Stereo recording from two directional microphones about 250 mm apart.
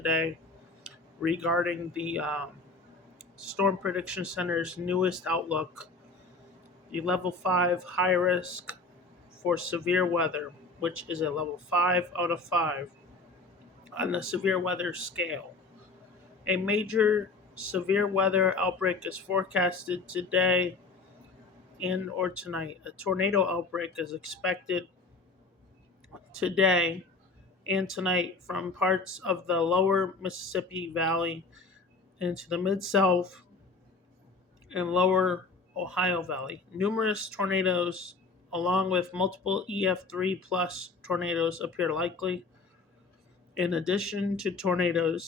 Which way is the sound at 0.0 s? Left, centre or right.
Centre.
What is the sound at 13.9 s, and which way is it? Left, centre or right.
Speech, centre.